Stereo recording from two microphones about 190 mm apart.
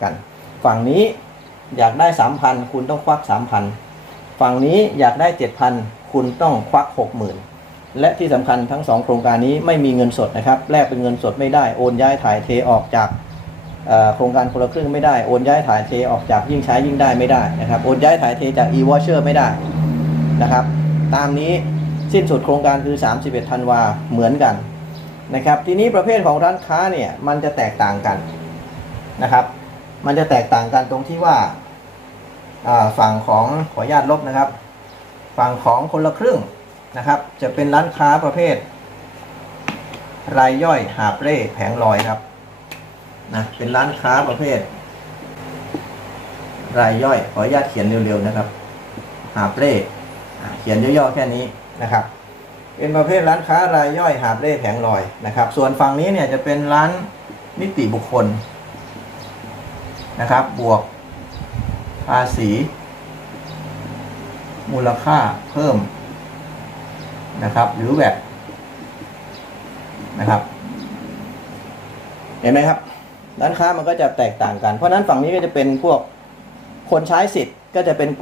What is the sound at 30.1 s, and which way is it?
Speech, 10° left (ahead or behind).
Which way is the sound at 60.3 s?
Centre (ahead or behind).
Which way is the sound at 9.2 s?
25° left (ahead or behind).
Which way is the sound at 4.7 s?
15° left (ahead or behind).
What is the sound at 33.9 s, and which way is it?
Speech, 15° left (ahead or behind).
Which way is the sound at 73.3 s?
30° left (ahead or behind).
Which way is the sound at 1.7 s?
25° left (ahead or behind).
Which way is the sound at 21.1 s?
25° left (ahead or behind).